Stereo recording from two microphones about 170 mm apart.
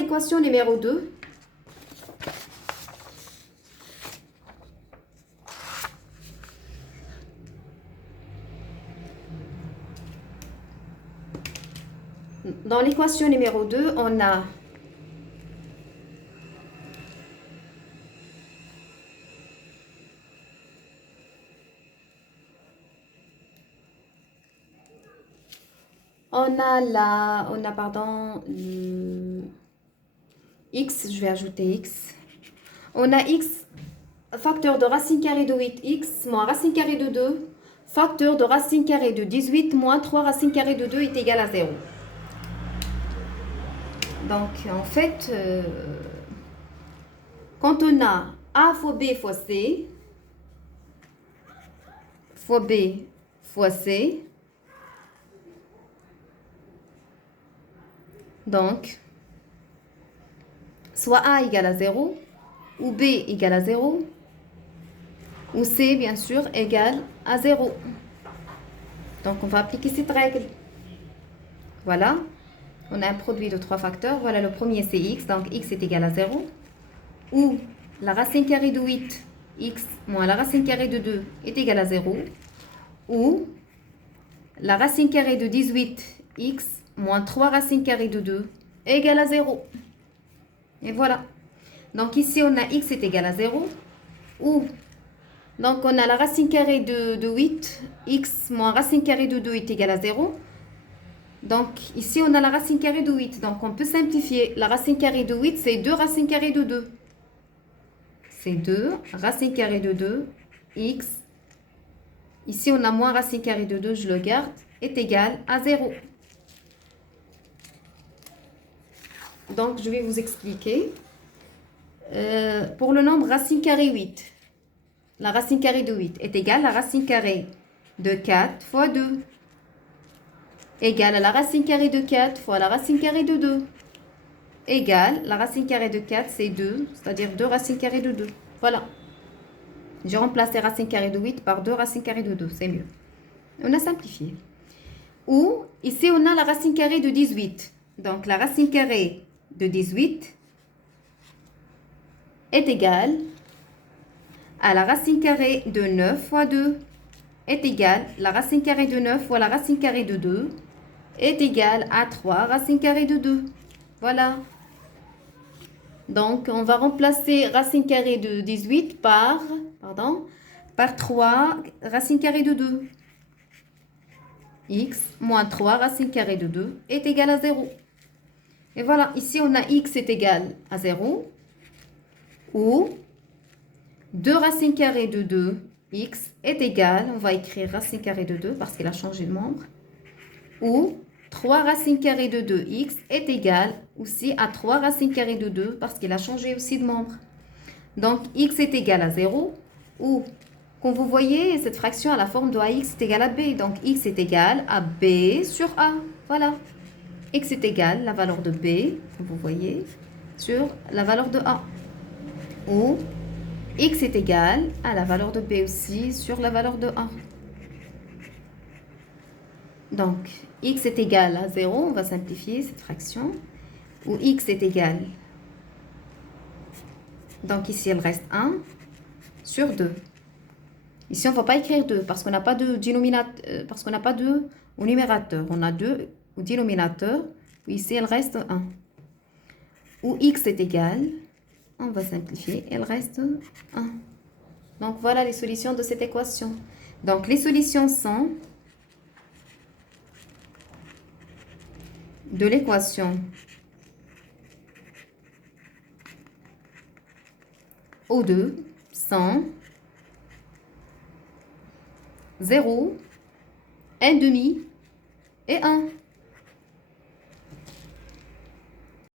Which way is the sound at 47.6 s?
40° left (ahead or behind).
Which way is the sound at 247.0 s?
60° left (ahead or behind).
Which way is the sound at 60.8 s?
55° left (ahead or behind).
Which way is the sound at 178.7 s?
60° left (ahead or behind).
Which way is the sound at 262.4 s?
55° left (ahead or behind).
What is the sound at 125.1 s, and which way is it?
A woman's voice, 45° left (ahead or behind).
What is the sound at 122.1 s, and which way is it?
A woman's voice, 45° left (ahead or behind).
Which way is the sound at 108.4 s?
60° left (ahead or behind).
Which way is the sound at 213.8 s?
55° left (ahead or behind).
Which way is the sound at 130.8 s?
55° left (ahead or behind).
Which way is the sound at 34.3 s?
35° left (ahead or behind).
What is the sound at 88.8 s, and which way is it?
A woman's voice, 50° left (ahead or behind).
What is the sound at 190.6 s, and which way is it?
A woman's voice, 60° left (ahead or behind).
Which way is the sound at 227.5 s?
55° left (ahead or behind).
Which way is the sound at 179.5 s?
55° left (ahead or behind).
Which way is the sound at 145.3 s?
55° left (ahead or behind).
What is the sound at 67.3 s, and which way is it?
A woman's voice, 55° left (ahead or behind).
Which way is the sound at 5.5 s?
5° left (ahead or behind).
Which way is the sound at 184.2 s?
60° left (ahead or behind).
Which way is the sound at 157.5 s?
55° left (ahead or behind).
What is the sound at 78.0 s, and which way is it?
A woman's voice, 60° left (ahead or behind).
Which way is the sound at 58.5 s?
55° left (ahead or behind).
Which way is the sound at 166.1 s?
50° left (ahead or behind).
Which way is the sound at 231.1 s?
55° left (ahead or behind).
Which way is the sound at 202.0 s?
55° left (ahead or behind).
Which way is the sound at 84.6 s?
60° left (ahead or behind).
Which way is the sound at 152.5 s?
45° left (ahead or behind).